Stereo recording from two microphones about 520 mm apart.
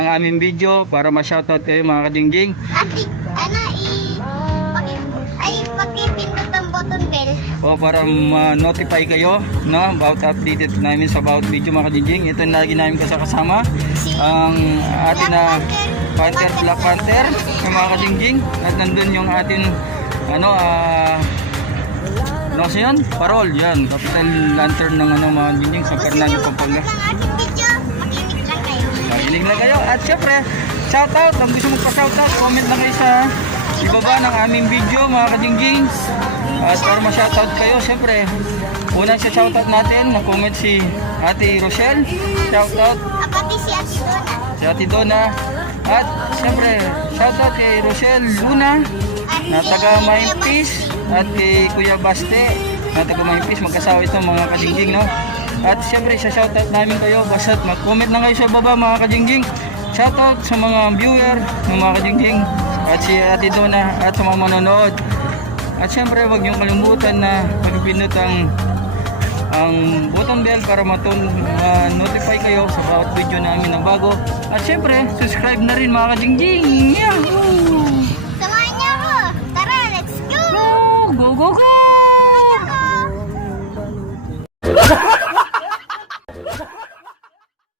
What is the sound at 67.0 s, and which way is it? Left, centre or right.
Speech, left.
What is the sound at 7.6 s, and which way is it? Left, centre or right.
Speech, left.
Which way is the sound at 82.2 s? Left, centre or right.
Left.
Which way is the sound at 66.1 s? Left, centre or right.
Left.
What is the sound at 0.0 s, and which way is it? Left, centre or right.
Speech, left.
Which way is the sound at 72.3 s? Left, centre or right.
Left.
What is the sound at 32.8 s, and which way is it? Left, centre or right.
Speech, left.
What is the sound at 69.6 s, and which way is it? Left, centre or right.
Speech, left.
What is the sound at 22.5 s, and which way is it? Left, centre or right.
Speech, left.